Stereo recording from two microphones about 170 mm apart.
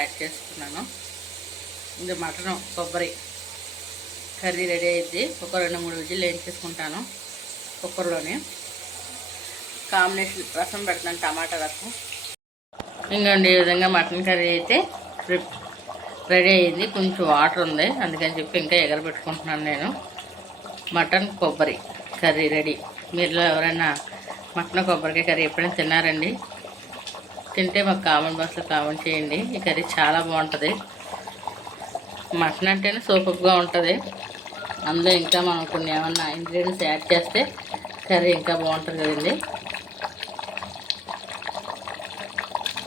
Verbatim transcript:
Add చేసుకున్నాను. ఇంకా mutton కొబ్బరి కర్రీ రెడీ అయింది. ఒక రెండు మూడు విజిల్ వేయించేసుకుంటాను కుక్కర్లోనే. కాంబినేషన్ రసం పెడతాను, టమాటా రసం. ఇంకోండి ఈ విధంగా మటన్ కర్రీ అయితే రెడీ అయింది. కొంచెం వాటర్ ఉంది, అందుకని చెప్పి ఇంకా ఎగరబెట్టుకుంటున్నాను నేను. మటన్ కొబ్బరి కర్రీ రెడీ. మీరులో ఎవరైనా మటన్ కొబ్బరికాయ కర్రీ ఎప్పుడైనా తిన్నారండి? తింటే మాకు కామెంట్ బాక్స్లో కామెంట్ చేయండి. ఈ కర్రీ చాలా బాగుంటుంది. మటన్ అంటేనే సూపర్గా ఉంటుంది. అందులో ఇంకా మనం కొన్ని ఏమన్నా ఇంగ్రీడియంట్స్ యాడ్ చేస్తే కర్రీ ఇంకా బాగుంటుంది కదండి.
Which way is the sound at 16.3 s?
Centre (ahead or behind).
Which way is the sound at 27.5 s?
Centre (ahead or behind).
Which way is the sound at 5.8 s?
20° right (ahead or behind).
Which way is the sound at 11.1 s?
15° left (ahead or behind).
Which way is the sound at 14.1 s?
10° left (ahead or behind).